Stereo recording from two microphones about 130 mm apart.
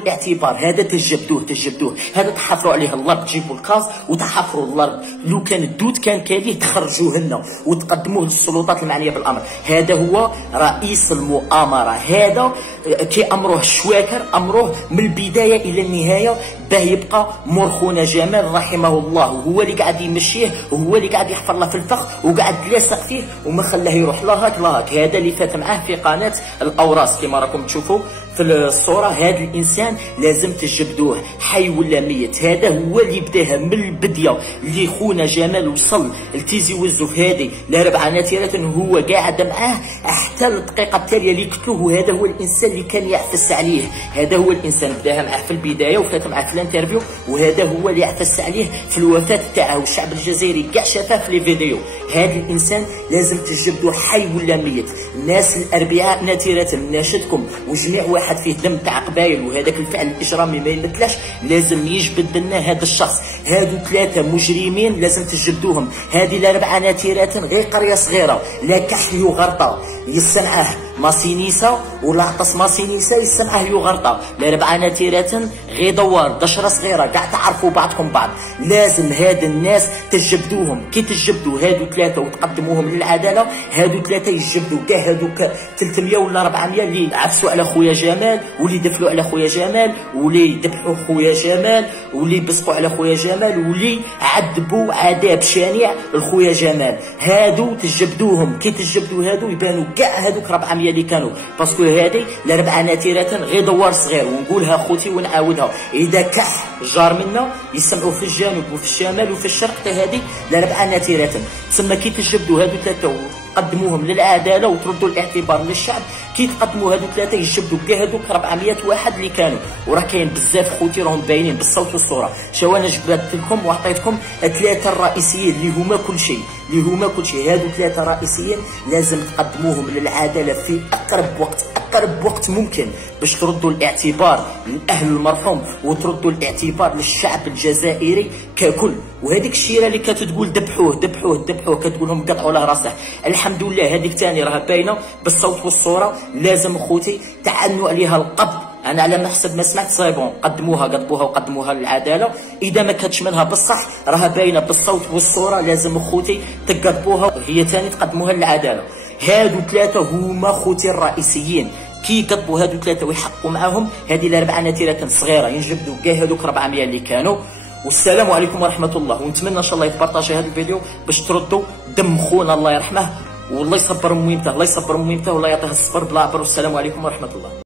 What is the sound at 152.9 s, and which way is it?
A man's voice, 5° left (ahead or behind).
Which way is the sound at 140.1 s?
Centre (ahead or behind).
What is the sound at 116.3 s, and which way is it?
Speech, 15° left (ahead or behind).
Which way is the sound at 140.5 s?
10° left (ahead or behind).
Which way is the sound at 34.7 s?
Centre (ahead or behind).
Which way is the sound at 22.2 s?
10° left (ahead or behind).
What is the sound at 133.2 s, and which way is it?
A man's voice, 15° left (ahead or behind).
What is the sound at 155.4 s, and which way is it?
A man's voice, 20° left (ahead or behind).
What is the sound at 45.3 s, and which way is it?
Speech, 10° left (ahead or behind).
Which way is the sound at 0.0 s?
15° left (ahead or behind).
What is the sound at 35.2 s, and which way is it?
Speech, 10° left (ahead or behind).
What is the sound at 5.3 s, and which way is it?
A man's voice, 10° left (ahead or behind).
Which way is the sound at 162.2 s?
Centre (ahead or behind).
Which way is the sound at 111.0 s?
20° left (ahead or behind).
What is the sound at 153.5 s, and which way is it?
A man's voice, 20° left (ahead or behind).